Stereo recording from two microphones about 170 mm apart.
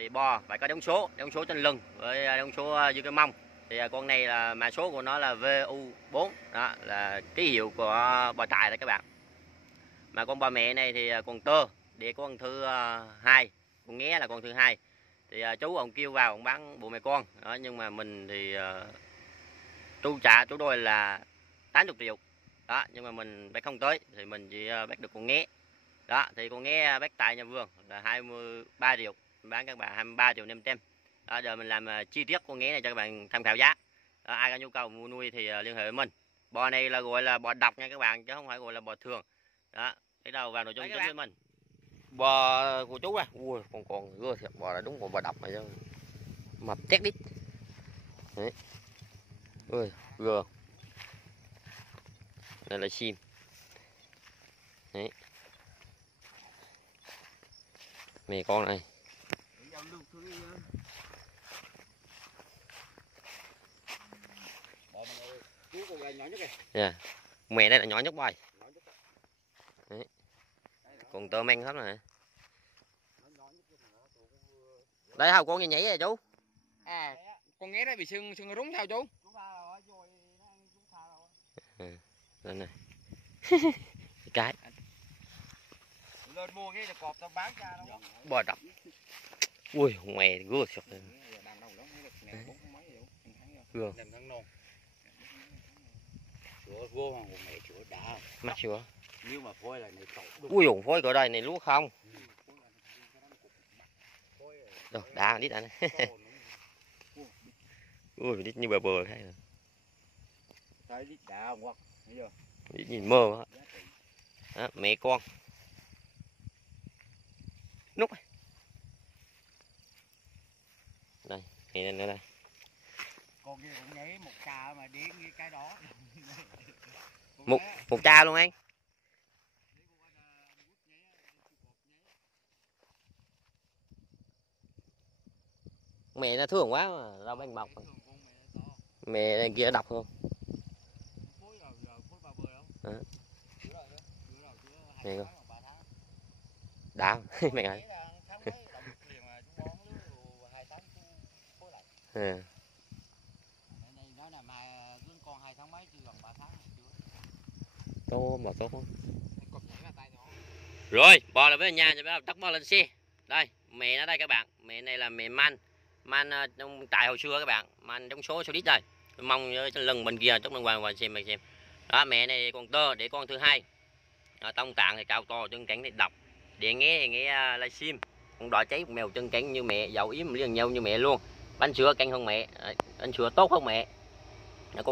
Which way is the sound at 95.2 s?
10° left (ahead or behind).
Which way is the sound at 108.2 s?
15° left (ahead or behind).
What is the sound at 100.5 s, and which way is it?
Speech, 15° left (ahead or behind).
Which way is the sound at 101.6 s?
35° left (ahead or behind).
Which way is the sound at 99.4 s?
20° left (ahead or behind).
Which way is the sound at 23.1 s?
10° left (ahead or behind).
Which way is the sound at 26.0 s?
10° left (ahead or behind).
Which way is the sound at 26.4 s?
10° left (ahead or behind).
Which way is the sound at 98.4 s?
25° left (ahead or behind).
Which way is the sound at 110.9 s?
40° right (ahead or behind).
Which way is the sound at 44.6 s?
20° left (ahead or behind).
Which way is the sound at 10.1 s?
10° left (ahead or behind).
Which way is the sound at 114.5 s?
5° left (ahead or behind).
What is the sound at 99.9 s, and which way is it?
Speech, 5° right (ahead or behind).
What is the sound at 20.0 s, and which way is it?
Speech, 10° left (ahead or behind).